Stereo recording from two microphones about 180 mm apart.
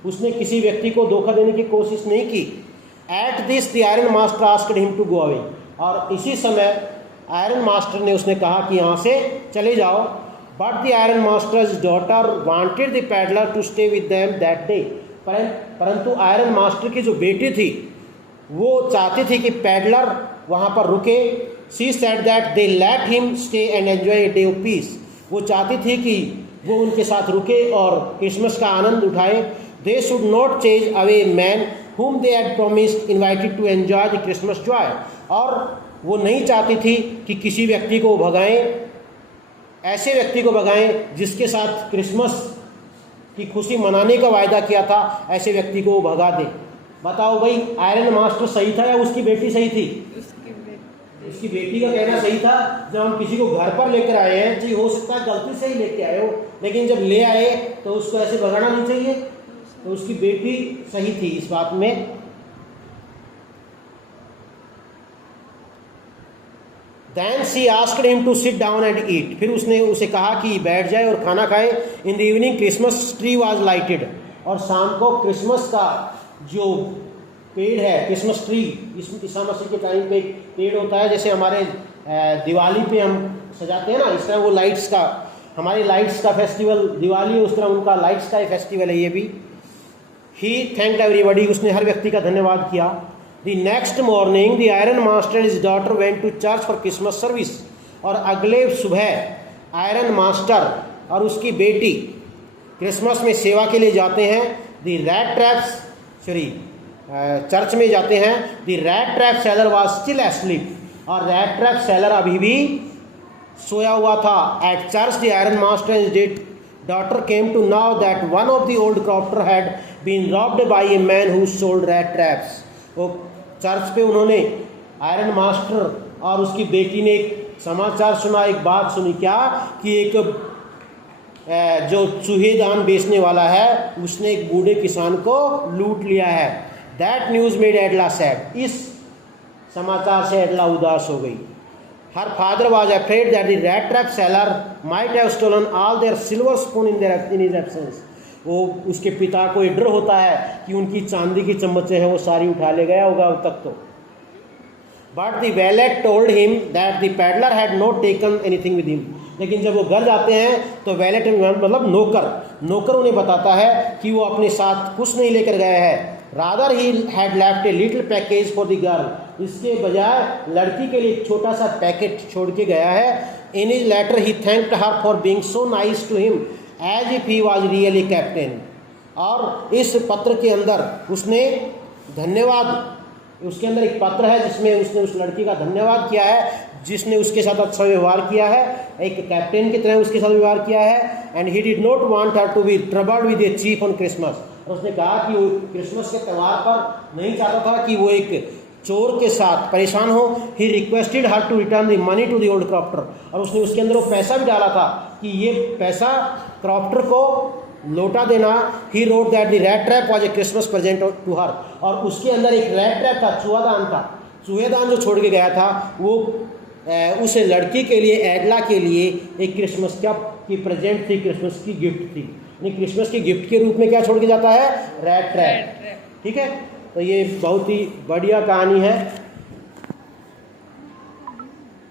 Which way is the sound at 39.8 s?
45° right (ahead or behind).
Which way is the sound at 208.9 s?
45° right (ahead or behind).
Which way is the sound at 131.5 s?
50° right (ahead or behind).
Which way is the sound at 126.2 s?
45° right (ahead or behind).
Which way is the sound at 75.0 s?
40° right (ahead or behind).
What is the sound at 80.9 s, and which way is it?
Speech, 45° right (ahead or behind).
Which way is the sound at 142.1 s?
45° right (ahead or behind).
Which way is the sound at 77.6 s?
45° right (ahead or behind).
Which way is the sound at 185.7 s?
45° right (ahead or behind).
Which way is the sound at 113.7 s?
45° right (ahead or behind).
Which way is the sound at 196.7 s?
45° right (ahead or behind).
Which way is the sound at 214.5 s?
50° right (ahead or behind).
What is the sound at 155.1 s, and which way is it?
A man's voice, 45° right (ahead or behind).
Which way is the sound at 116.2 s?
45° right (ahead or behind).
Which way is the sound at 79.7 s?
45° right (ahead or behind).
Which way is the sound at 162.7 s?
45° right (ahead or behind).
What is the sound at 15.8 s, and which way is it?
A man's voice, 50° right (ahead or behind).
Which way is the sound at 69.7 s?
45° right (ahead or behind).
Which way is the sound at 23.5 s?
45° right (ahead or behind).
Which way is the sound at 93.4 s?
45° right (ahead or behind).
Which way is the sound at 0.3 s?
45° right (ahead or behind).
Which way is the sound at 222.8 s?
45° right (ahead or behind).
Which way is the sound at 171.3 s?
45° right (ahead or behind).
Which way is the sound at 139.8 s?
40° right (ahead or behind).